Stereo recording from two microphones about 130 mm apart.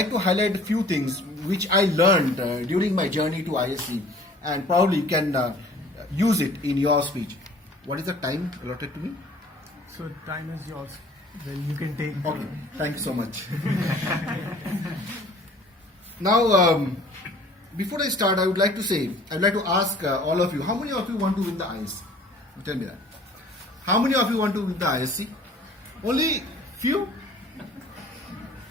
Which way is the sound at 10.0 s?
20° right (ahead or behind).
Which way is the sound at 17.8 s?
30° right (ahead or behind).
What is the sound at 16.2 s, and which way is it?
Speech, 25° right (ahead or behind).